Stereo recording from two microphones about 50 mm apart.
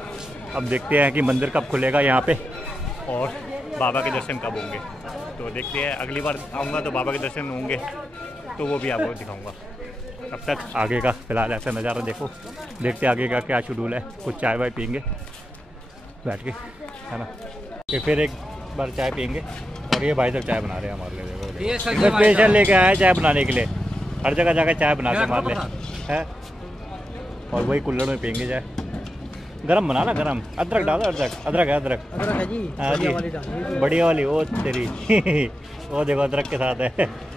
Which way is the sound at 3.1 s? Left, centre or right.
Left.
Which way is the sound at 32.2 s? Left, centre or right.
Left.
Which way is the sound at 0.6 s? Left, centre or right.
Right.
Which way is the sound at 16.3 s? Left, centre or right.
Right.